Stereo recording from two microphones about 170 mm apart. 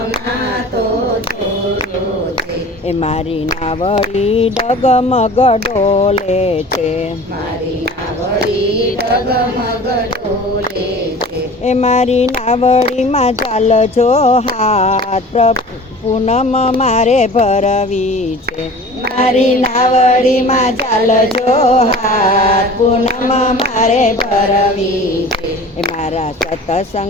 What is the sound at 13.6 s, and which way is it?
Mantra, 40° left (ahead or behind).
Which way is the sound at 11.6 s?
40° left (ahead or behind).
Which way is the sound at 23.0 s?
40° left (ahead or behind).